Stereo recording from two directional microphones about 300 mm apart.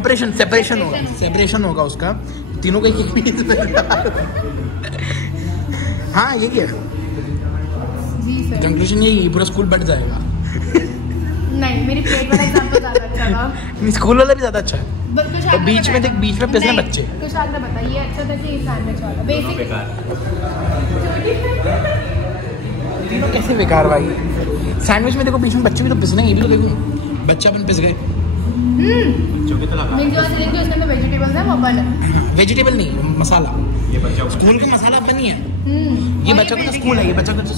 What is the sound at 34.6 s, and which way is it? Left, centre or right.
A man's voice, left.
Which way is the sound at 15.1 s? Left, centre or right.
Left.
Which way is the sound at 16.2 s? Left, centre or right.
Centre.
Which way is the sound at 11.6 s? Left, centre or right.
Centre.